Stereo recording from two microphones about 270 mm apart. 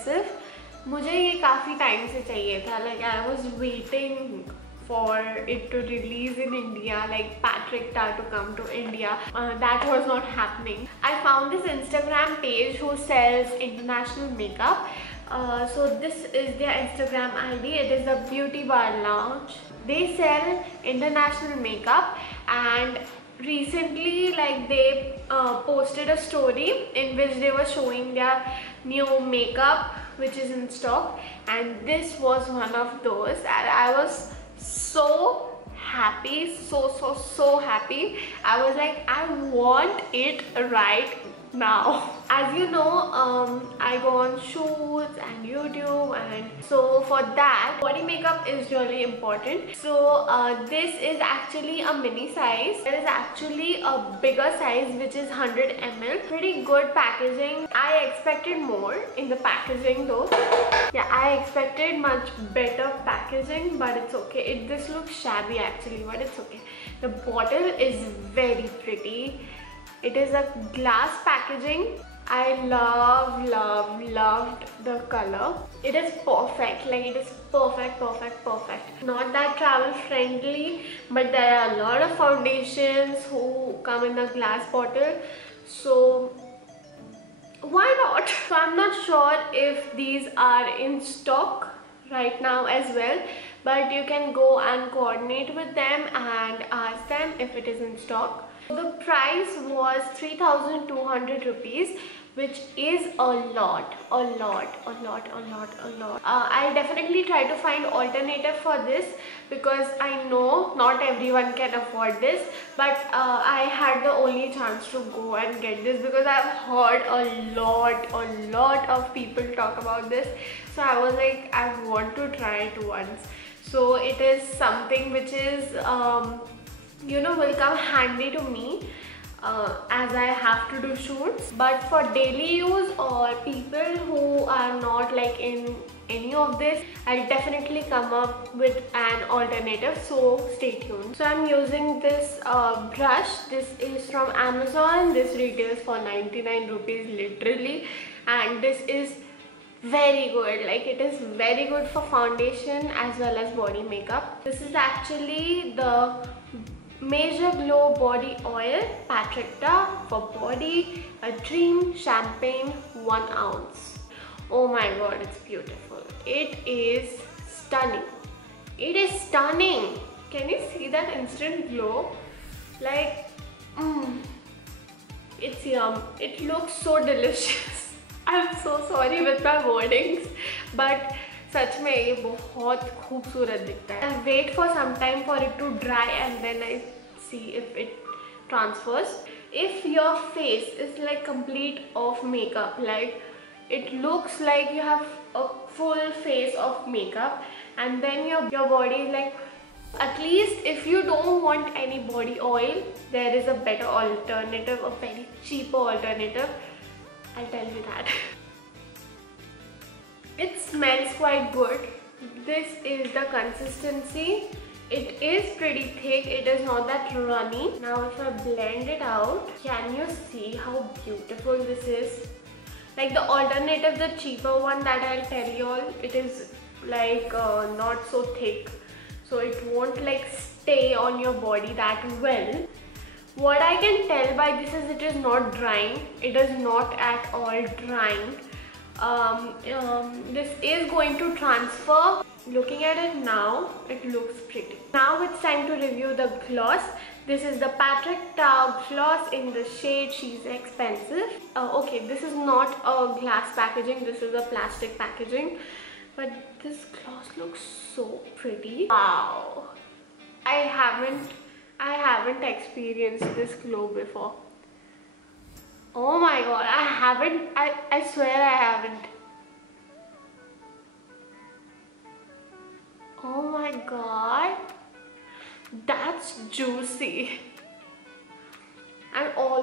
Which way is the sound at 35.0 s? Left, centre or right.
Left.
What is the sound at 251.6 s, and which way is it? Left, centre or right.
A woman's voice, left.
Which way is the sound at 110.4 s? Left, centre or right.
Left.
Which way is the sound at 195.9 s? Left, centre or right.
Centre.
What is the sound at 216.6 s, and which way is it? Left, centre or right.
A woman's voice, centre.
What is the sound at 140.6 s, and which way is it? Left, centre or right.
A woman's voice, centre.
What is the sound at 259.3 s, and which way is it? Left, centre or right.
Speech, left.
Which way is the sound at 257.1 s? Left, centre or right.
Centre.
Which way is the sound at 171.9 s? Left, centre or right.
Left.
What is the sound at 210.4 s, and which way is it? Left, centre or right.
A woman's voice, centre.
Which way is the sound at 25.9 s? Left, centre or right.
Centre.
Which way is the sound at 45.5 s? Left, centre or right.
Centre.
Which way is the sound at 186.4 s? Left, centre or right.
Centre.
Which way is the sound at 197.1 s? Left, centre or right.
Centre.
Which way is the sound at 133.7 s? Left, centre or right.
Centre.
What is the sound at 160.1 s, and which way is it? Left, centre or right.
Speech, left.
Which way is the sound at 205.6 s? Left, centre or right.
Left.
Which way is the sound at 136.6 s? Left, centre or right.
Centre.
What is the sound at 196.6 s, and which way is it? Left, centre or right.
A woman's voice, left.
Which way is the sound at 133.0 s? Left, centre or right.
Left.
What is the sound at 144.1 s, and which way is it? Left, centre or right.
A woman's voice, centre.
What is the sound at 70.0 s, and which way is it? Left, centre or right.
A woman's voice, centre.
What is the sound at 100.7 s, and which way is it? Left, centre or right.
A woman's voice, left.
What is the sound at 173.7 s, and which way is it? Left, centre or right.
Music, centre.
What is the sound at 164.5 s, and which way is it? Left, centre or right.
A woman's voice, centre.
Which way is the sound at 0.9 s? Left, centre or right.
Centre.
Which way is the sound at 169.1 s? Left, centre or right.
Centre.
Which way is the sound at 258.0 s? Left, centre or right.
Centre.